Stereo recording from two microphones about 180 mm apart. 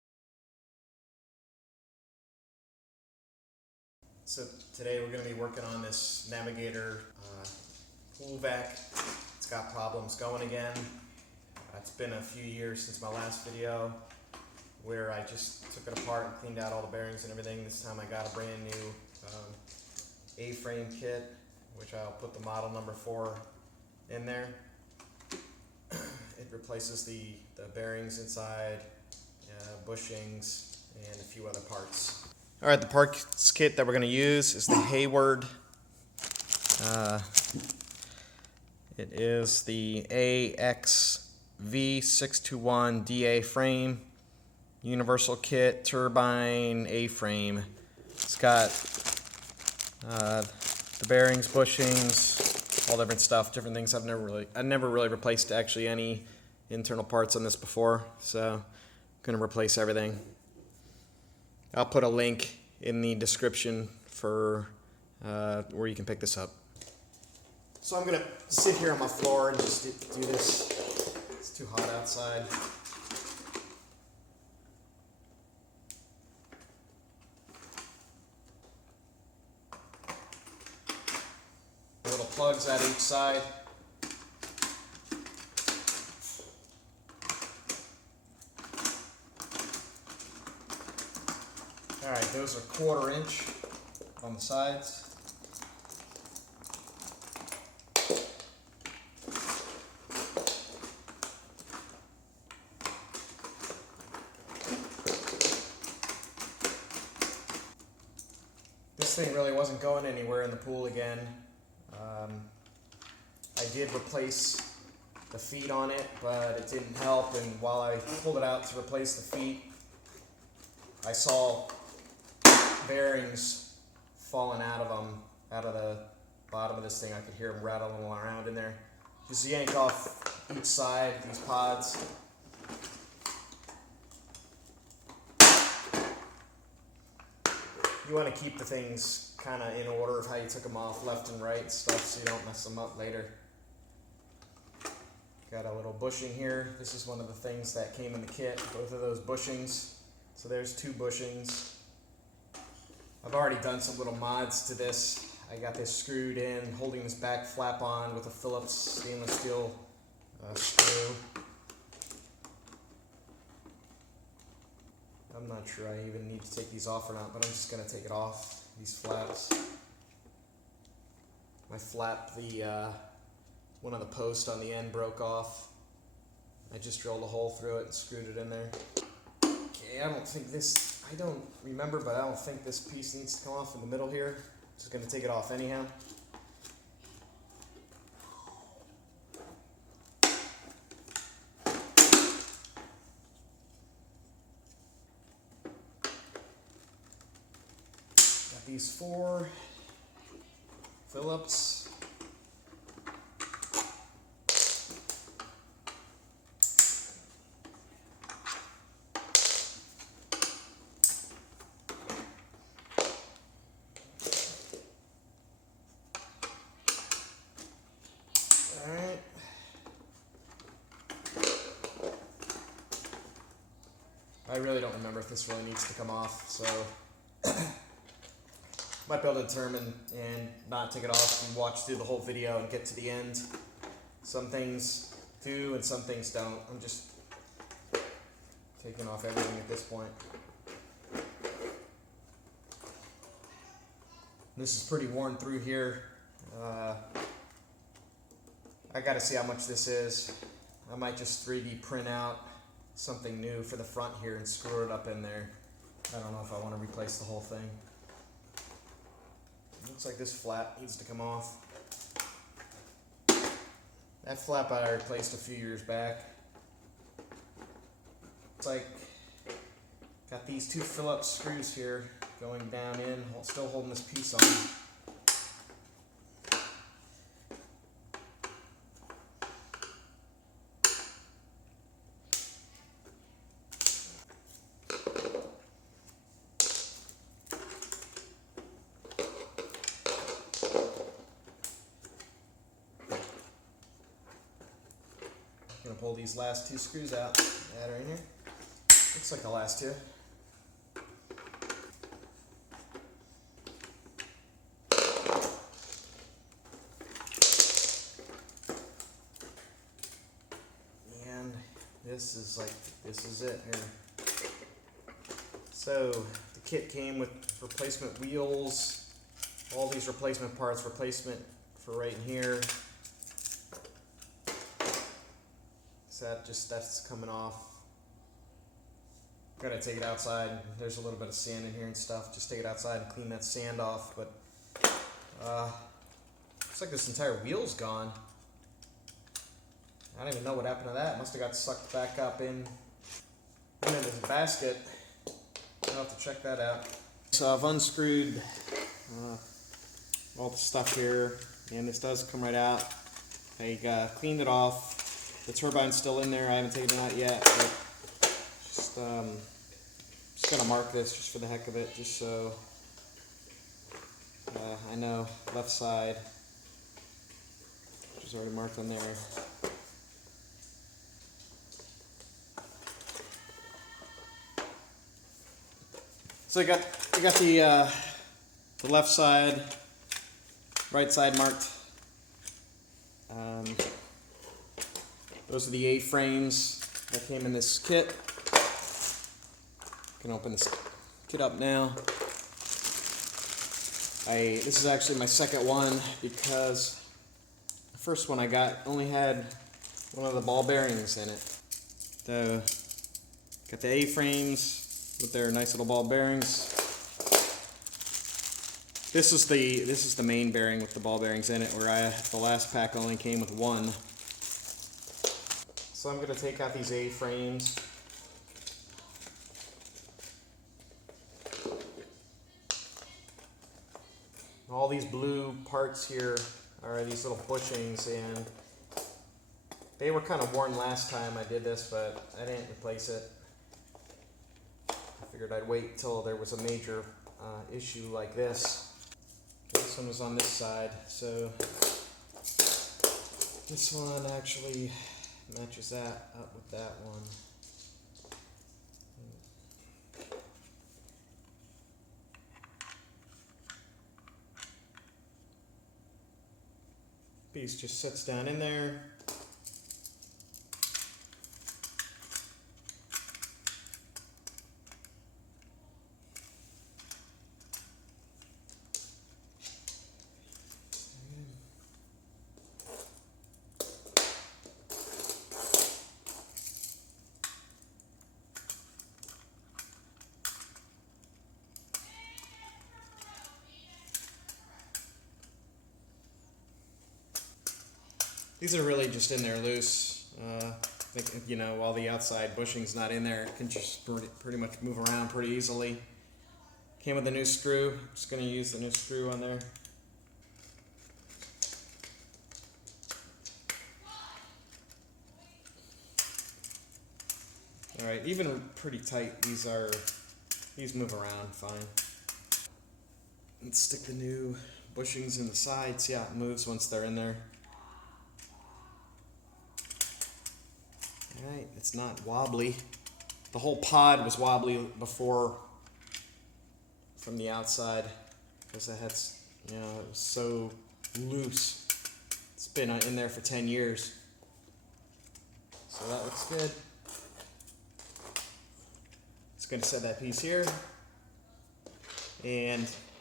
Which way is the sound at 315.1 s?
10° left (ahead or behind).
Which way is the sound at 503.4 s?
60° left (ahead or behind).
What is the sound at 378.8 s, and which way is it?
Speech, 40° left (ahead or behind).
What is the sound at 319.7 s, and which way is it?
Speech, 15° right (ahead or behind).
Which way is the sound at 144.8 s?
Centre (ahead or behind).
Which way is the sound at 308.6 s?
10° left (ahead or behind).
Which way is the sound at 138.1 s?
15° right (ahead or behind).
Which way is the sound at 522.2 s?
50° left (ahead or behind).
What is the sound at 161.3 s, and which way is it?
Tick-tock, 10° left (ahead or behind).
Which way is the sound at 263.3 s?
5° left (ahead or behind).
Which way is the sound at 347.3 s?
25° left (ahead or behind).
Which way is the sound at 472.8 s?
10° left (ahead or behind).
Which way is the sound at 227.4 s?
20° right (ahead or behind).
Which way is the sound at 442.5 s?
10° left (ahead or behind).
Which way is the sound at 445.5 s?
35° left (ahead or behind).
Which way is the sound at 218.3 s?
5° left (ahead or behind).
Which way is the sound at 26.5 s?
15° right (ahead or behind).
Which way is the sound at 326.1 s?
20° right (ahead or behind).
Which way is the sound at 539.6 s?
40° left (ahead or behind).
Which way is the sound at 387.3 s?
25° left (ahead or behind).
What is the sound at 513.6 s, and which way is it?
Speech, 60° left (ahead or behind).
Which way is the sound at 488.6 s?
45° left (ahead or behind).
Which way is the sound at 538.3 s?
10° right (ahead or behind).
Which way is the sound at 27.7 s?
10° right (ahead or behind).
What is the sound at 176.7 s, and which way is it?
Speech, 20° right (ahead or behind).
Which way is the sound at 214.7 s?
25° left (ahead or behind).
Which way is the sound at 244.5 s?
15° right (ahead or behind).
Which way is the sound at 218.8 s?
20° right (ahead or behind).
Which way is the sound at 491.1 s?
50° left (ahead or behind).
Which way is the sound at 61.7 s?
5° left (ahead or behind).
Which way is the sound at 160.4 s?
15° right (ahead or behind).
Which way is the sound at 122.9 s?
15° right (ahead or behind).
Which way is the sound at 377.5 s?
35° left (ahead or behind).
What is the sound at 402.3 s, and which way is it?
Speech, 40° left (ahead or behind).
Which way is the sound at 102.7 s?
5° left (ahead or behind).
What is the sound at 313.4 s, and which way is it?
Dishes, 5° left (ahead or behind).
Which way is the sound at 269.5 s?
10° left (ahead or behind).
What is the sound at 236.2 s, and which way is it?
Speech, 15° right (ahead or behind).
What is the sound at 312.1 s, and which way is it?
Speech, 15° right (ahead or behind).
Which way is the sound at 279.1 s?
10° left (ahead or behind).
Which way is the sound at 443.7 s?
35° left (ahead or behind).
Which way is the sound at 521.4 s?
45° left (ahead or behind).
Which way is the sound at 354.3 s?
35° left (ahead or behind).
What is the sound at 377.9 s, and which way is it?
Cough, 40° left (ahead or behind).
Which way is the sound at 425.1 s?
15° left (ahead or behind).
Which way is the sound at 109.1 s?
20° right (ahead or behind).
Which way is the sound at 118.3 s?
15° right (ahead or behind).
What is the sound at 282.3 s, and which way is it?
Whip, 10° left (ahead or behind).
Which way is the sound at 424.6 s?
15° left (ahead or behind).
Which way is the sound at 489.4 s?
45° left (ahead or behind).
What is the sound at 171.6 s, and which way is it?
Speech, 15° right (ahead or behind).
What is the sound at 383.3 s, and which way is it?
Speech, 35° left (ahead or behind).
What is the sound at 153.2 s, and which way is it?
Speech, 15° right (ahead or behind).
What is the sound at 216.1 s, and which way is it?
Tick-tock, 5° left (ahead or behind).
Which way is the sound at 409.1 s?
40° left (ahead or behind).